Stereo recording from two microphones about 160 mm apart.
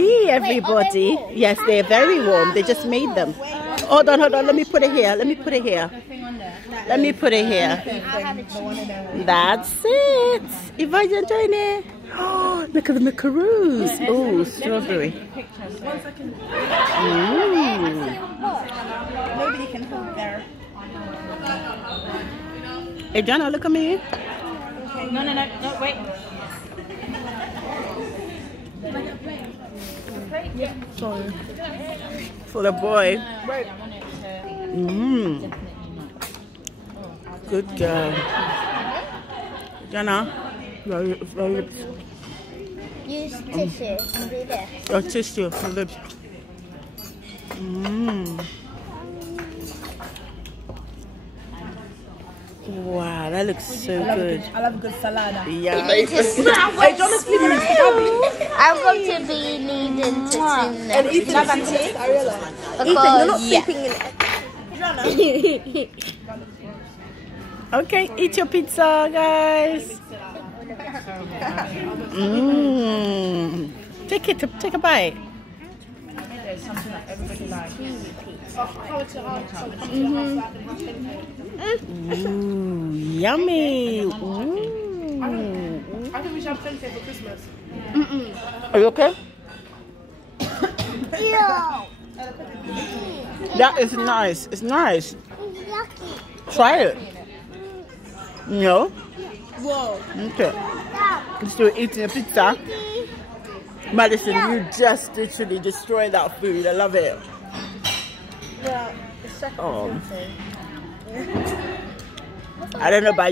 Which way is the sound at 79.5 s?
15° right (ahead or behind).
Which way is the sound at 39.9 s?
Centre (ahead or behind).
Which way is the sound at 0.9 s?
10° left (ahead or behind).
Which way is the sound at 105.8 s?
45° left (ahead or behind).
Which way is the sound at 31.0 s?
20° right (ahead or behind).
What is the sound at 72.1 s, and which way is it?
Speech, 5° right (ahead or behind).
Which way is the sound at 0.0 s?
10° left (ahead or behind).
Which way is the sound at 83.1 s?
Centre (ahead or behind).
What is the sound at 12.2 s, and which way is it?
Speech, 25° right (ahead or behind).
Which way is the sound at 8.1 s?
15° right (ahead or behind).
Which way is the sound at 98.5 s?
5° right (ahead or behind).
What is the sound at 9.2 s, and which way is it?
A woman's voice, 5° left (ahead or behind).